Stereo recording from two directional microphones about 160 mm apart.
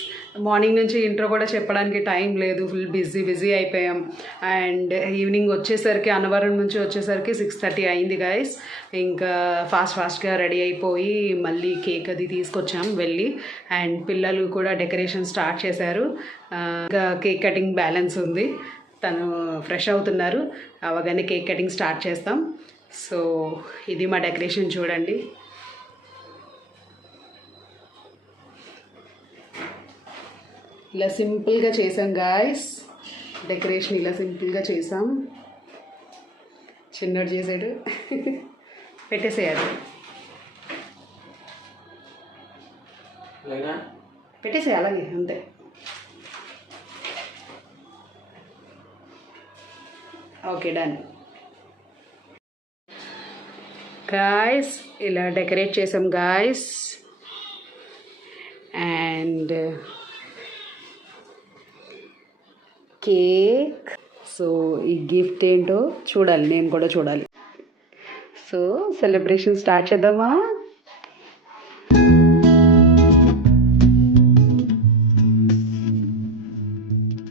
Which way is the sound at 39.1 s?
10° left (ahead or behind).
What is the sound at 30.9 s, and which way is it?
A woman's voice, 30° left (ahead or behind).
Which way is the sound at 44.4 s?
25° right (ahead or behind).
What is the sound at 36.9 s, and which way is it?
A woman's voice, 30° left (ahead or behind).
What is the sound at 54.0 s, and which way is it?
A woman's voice, 10° left (ahead or behind).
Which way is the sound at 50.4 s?
10° right (ahead or behind).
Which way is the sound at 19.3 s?
10° left (ahead or behind).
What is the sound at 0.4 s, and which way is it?
Speech, centre (ahead or behind).